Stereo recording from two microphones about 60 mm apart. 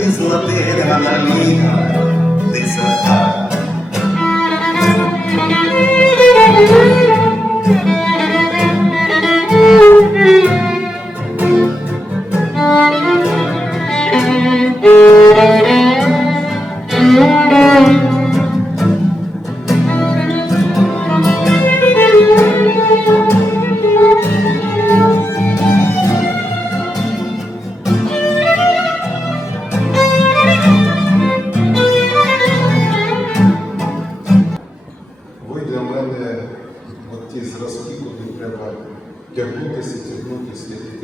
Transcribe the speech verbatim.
सुरते घालणी दिसत Ті зразки, куди треба тягнутися, тягнутися.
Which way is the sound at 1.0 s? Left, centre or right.
Left.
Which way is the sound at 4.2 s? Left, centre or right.
Centre.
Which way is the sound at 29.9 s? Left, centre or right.
Centre.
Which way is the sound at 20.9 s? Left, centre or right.
Centre.